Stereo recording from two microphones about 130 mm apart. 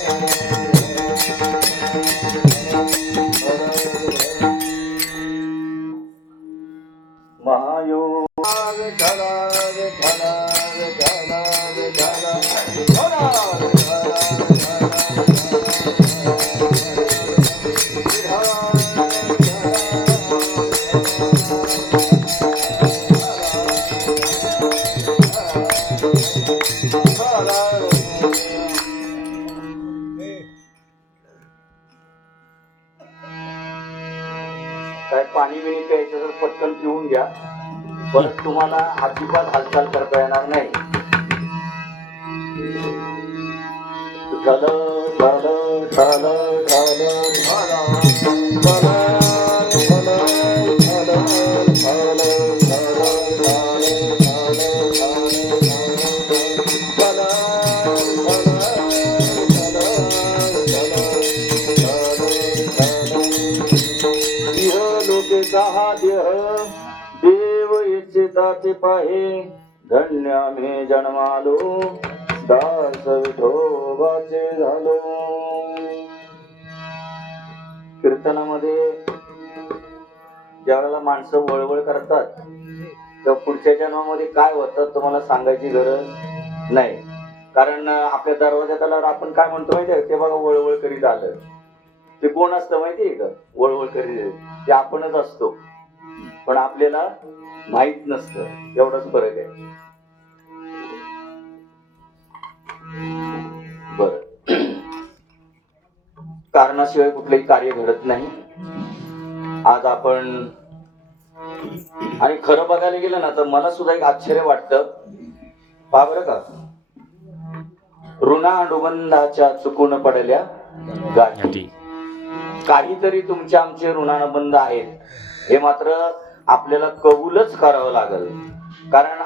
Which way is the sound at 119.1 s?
40° left (ahead or behind).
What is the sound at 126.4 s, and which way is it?
A man's voice, 40° left (ahead or behind).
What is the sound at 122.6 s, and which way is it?
A man's voice, 45° left (ahead or behind).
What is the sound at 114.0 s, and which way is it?
A man's voice, 60° left (ahead or behind).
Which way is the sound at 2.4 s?
45° left (ahead or behind).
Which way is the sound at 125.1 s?
50° left (ahead or behind).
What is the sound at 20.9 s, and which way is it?
Music, 40° left (ahead or behind).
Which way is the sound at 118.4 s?
55° left (ahead or behind).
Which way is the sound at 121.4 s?
40° left (ahead or behind).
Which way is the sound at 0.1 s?
15° left (ahead or behind).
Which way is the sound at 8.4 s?
30° left (ahead or behind).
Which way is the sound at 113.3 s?
35° left (ahead or behind).